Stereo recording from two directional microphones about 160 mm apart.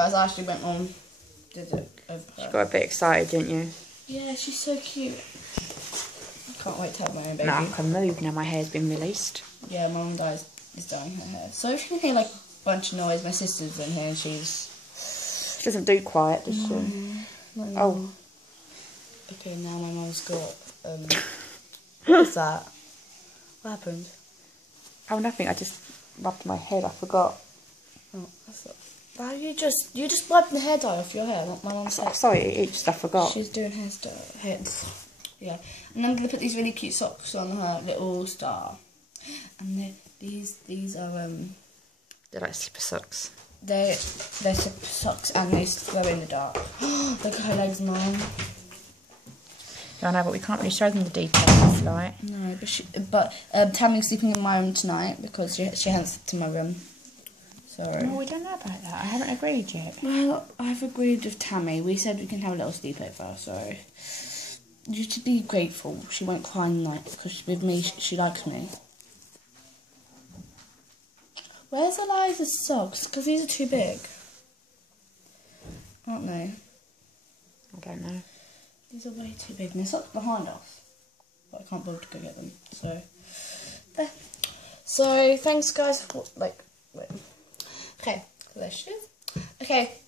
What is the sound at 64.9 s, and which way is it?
A woman's voice, 40° left (ahead or behind).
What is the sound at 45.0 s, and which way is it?
Speech, 40° left (ahead or behind).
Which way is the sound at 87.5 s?
35° left (ahead or behind).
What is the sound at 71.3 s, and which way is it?
A woman's voice, 30° left (ahead or behind).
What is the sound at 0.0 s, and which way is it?
Speech, 25° left (ahead or behind).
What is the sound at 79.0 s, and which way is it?
Speech, 45° left (ahead or behind).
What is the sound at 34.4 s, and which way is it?
Speech, 55° left (ahead or behind).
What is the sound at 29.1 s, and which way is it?
A woman's voice, 10° left (ahead or behind).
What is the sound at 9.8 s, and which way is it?
Speech, 50° left (ahead or behind).